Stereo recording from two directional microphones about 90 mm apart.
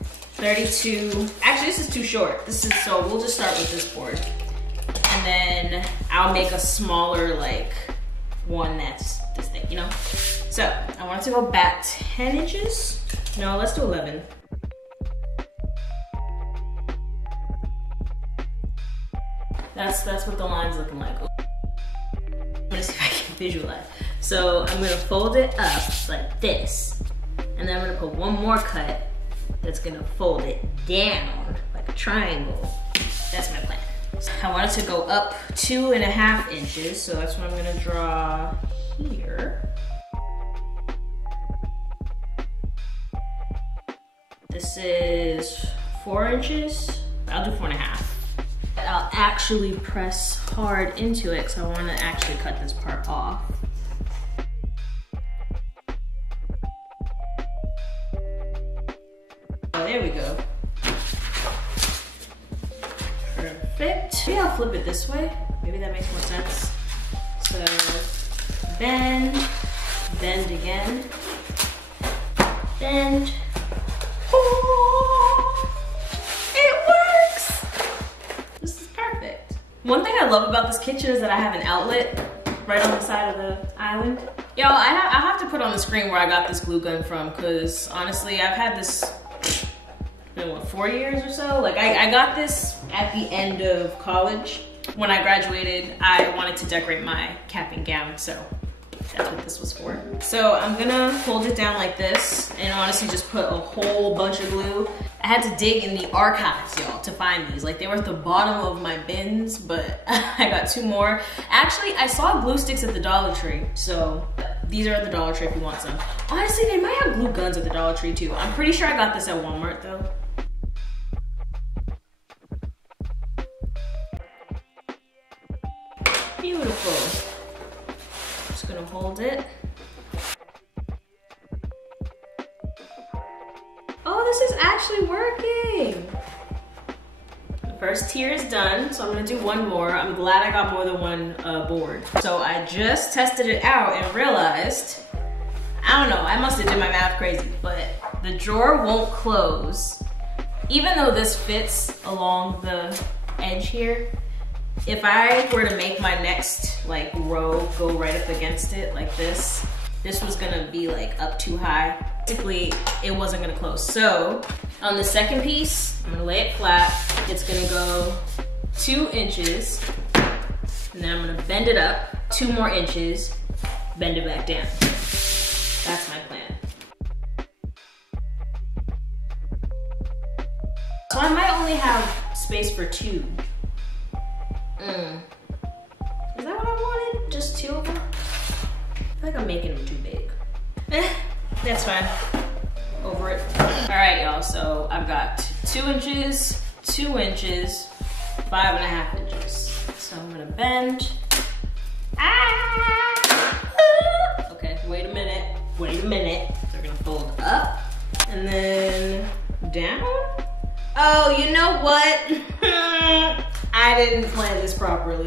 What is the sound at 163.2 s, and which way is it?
Speech, 5° left (ahead or behind).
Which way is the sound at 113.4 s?
20° right (ahead or behind).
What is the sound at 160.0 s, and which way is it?
Speech, centre (ahead or behind).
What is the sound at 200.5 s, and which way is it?
Music, 10° right (ahead or behind).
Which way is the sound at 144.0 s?
15° right (ahead or behind).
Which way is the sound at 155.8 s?
10° left (ahead or behind).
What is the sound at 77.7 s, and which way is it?
Music, 15° right (ahead or behind).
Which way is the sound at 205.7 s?
10° right (ahead or behind).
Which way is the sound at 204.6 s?
10° right (ahead or behind).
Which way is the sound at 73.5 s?
15° right (ahead or behind).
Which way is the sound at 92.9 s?
15° right (ahead or behind).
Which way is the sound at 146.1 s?
15° right (ahead or behind).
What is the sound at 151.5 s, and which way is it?
Speech, 10° right (ahead or behind).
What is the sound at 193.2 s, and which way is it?
Speech, 15° right (ahead or behind).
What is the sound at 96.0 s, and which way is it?
Speech, 10° right (ahead or behind).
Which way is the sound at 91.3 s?
20° right (ahead or behind).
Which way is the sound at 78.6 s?
5° right (ahead or behind).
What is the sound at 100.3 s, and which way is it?
Speech, 15° right (ahead or behind).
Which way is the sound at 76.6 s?
5° right (ahead or behind).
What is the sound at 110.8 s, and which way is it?
Speech, 15° right (ahead or behind).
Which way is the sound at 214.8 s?
5° left (ahead or behind).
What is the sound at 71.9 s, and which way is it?
Chopping, 15° right (ahead or behind).